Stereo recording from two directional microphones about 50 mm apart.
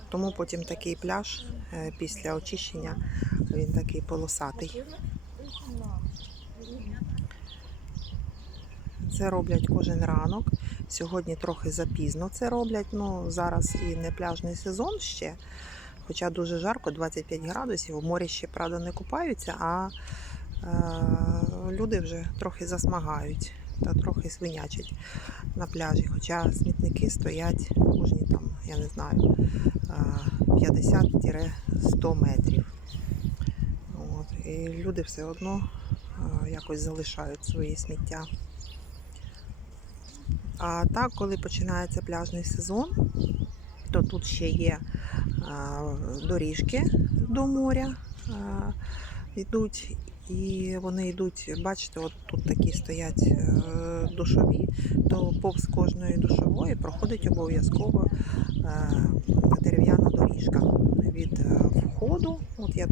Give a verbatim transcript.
Тому потім такий пляж після очищення, він такий полосатий. Це роблять кожен ранок. Сьогодні трохи запізно це роблять, ну зараз і не пляжний сезон ще. Хоча дуже жарко, двадцять п'ять градусів, у морі ще, правда, не купаються, а е, люди вже трохи засмагають та трохи свинячать на пляжі. Хоча смітники стоять кожні там, я не знаю, п'ятдесят - сто метрів. От. І люди все одно е, якось залишають свої сміття. А так, коли починається пляжний сезон, то тут ще є доріжки до моря, йдуть, і вони йдуть, бачите, от тут такі стоять душові, то повз кожної душової проходить обов'язково дерев'яна доріжка від входу. От я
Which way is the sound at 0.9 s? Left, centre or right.
Centre.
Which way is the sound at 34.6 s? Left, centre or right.
Centre.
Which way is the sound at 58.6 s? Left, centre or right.
Centre.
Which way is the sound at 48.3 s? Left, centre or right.
Centre.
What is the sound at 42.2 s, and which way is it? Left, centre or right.
Speech, left.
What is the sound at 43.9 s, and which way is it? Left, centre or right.
Speech, left.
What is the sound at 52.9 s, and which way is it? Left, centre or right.
Speech, centre.